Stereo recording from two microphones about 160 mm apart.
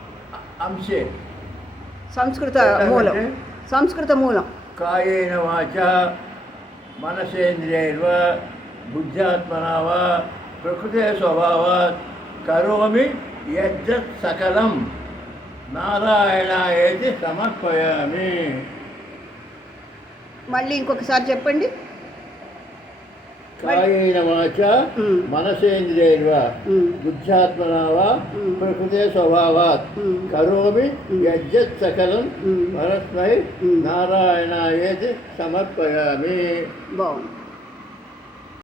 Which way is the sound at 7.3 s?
5° left (ahead or behind).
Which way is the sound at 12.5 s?
Centre (ahead or behind).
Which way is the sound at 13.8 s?
5° left (ahead or behind).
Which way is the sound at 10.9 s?
5° left (ahead or behind).